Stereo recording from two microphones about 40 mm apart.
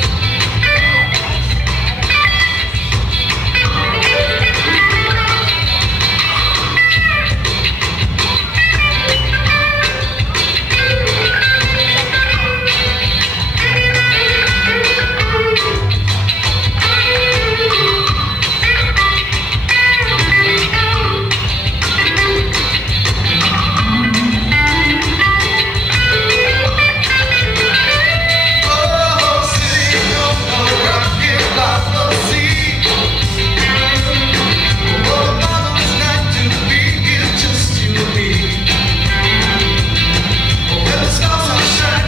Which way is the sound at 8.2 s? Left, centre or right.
Right.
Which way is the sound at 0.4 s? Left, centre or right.
Right.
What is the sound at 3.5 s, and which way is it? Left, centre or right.
Music, right.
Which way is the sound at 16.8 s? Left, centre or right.
Centre.